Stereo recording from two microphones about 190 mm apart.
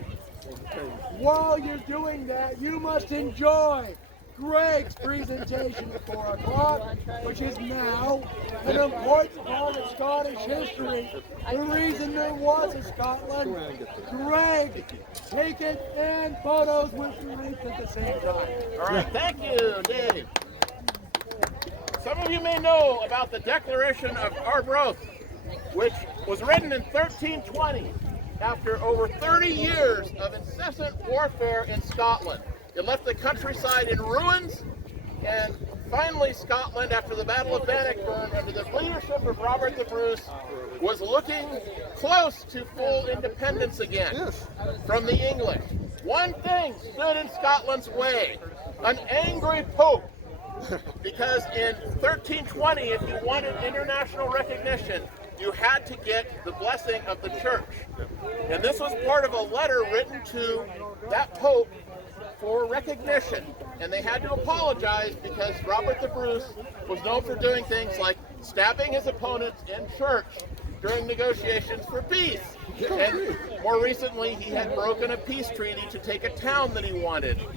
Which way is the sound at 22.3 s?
15° left (ahead or behind).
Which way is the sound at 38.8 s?
20° left (ahead or behind).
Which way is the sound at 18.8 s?
15° left (ahead or behind).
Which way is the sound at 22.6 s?
15° left (ahead or behind).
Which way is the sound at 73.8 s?
20° left (ahead or behind).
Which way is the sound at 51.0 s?
20° left (ahead or behind).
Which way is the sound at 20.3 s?
50° left (ahead or behind).